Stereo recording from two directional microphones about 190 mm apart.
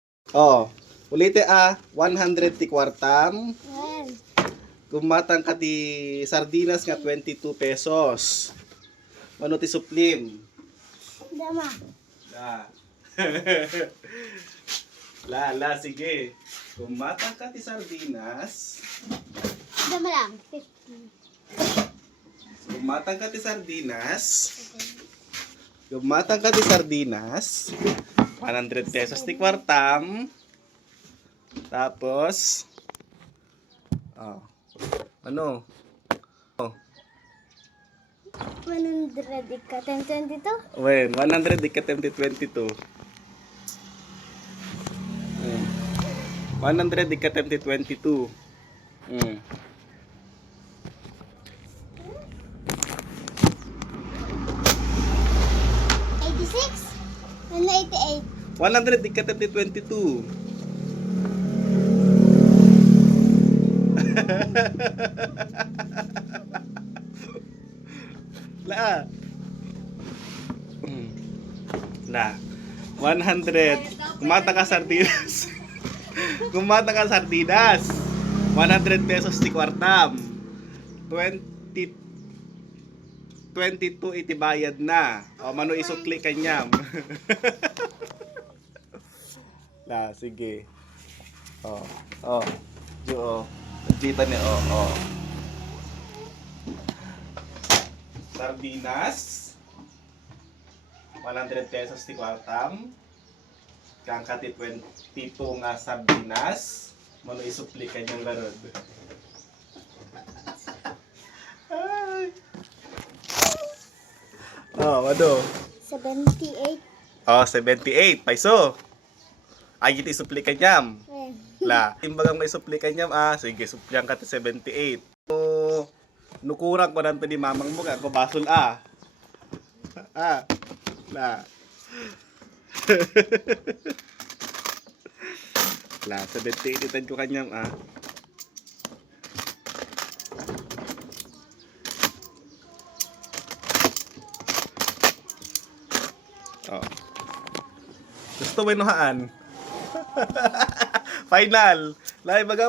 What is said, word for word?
Oh, ulitin ah, one hundred ti kwartam. Kumatang ka ti sardinas nga twenty-two pesos. Ano ti suplim? Dama. La. la, la, sige. Kumatang ka ti sardinas. Dama lang, fifty. Kumatang ka ti sardinas. Kumatang ka ti sardinas. one hundred pesos ti kwartam. Tapos oh. Ano? Oh. one hundred ikatem twenty-two? Wen, one hundred ikatem twenty-two. Hmm. one hundred ikatem twenty-two. Hmm. eighty-six? one eighty-eight. one hundred ikatem twenty-two. La. La. one hundred. Kumata ka sardinas. Kumata ka sardinas. one hundred pesos ti kwartam. twenty twenty-two itibayad na. O mano isukli kanyam. La, sige. Oh, oh. Jo. Dito ni oh, oh. Sardinas one hundred pesos ti kwartam. Kangkati twenty-two nga sardinas. Mano isupli kanyang garod. Ay. Oh, wado. seventy-eight. Oh, seventy-eight peso. Ay iti isupli kanyam. La, imbagang may supli kanyam ah, sige, suplihan ka ti seventy-eight. So, nukurang ko nanto di mamang mo ka, ko basol ah. Ah, la. La, seventy-eight itan ko kanyam ah. Oh. Gusto mo inuhaan? Final. Lai baga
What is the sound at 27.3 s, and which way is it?
Speech, 20° left (ahead or behind).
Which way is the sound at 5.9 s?
30° left (ahead or behind).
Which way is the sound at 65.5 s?
10° left (ahead or behind).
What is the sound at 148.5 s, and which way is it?
Speech, centre (ahead or behind).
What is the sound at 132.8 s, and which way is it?
Speech, 10° left (ahead or behind).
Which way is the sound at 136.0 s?
10° left (ahead or behind).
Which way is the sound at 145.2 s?
5° left (ahead or behind).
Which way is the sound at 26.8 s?
35° left (ahead or behind).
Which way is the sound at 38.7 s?
15° left (ahead or behind).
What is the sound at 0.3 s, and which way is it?
Speech, 30° left (ahead or behind).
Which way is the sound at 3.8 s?
15° left (ahead or behind).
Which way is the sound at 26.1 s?
25° left (ahead or behind).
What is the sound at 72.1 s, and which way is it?
Speech, 5° left (ahead or behind).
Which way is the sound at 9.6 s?
25° left (ahead or behind).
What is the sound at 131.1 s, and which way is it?
Speech, 10° left (ahead or behind).